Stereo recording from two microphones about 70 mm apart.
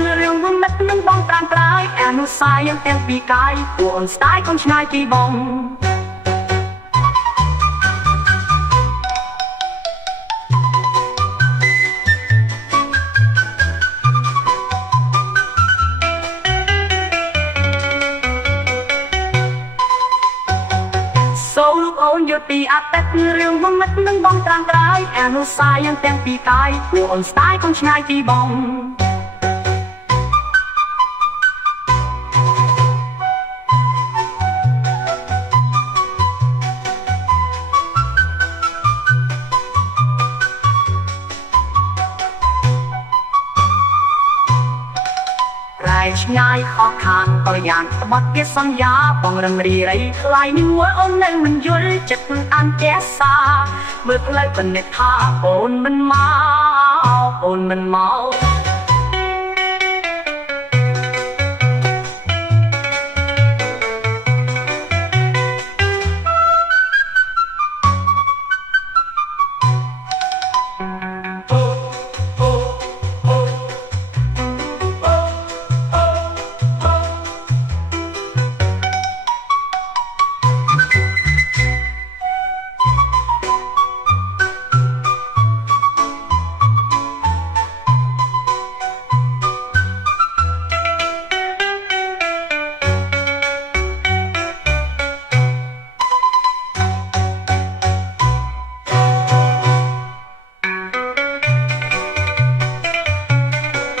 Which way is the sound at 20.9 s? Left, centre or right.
Right.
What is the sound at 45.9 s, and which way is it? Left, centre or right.
Music, right.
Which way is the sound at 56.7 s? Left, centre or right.
Centre.